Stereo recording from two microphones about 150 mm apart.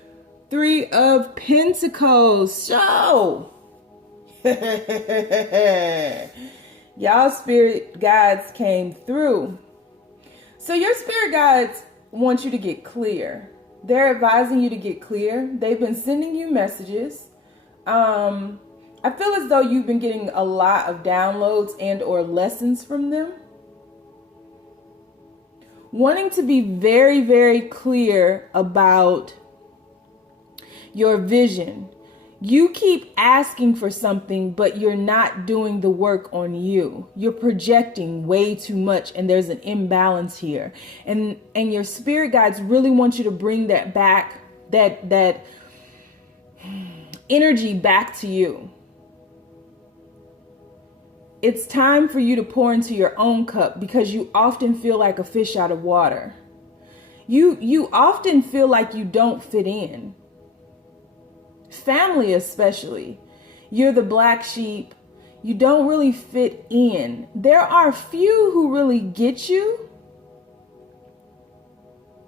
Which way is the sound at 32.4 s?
60° right (ahead or behind).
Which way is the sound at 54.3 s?
60° right (ahead or behind).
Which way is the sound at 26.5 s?
60° right (ahead or behind).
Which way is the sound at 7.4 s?
45° right (ahead or behind).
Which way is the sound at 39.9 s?
55° right (ahead or behind).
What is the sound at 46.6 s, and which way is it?
Speech, 55° right (ahead or behind).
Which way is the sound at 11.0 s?
40° right (ahead or behind).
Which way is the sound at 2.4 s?
60° right (ahead or behind).